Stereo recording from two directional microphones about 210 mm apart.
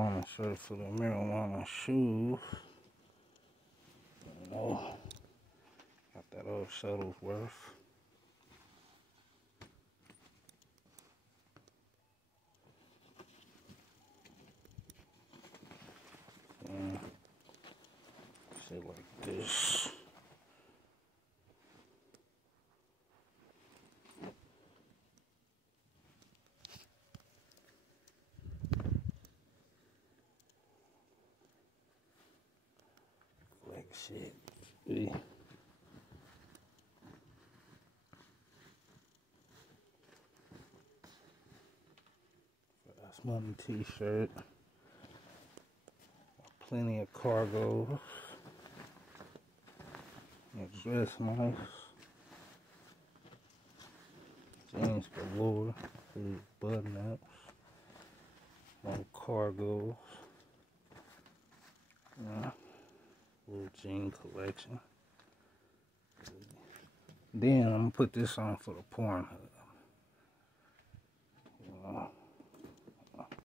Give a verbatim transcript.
I'm search for the marijuana shoes. I know. Got that old Shuttlesworth. Yeah. Shit like this. Shit. See? That's money t-shirt. Plenty of cargos. It's dressed nice. Jeans galore. Big button ups. More cargos. Yeah. Little jean collection. Then I'm gonna put this on for the Pornhub. You know.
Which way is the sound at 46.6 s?
5° left (ahead or behind).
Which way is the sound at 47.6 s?
10° left (ahead or behind).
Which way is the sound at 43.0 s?
15° left (ahead or behind).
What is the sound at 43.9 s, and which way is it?
Speech, 5° right (ahead or behind).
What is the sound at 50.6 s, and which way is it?
Speech, 5° left (ahead or behind).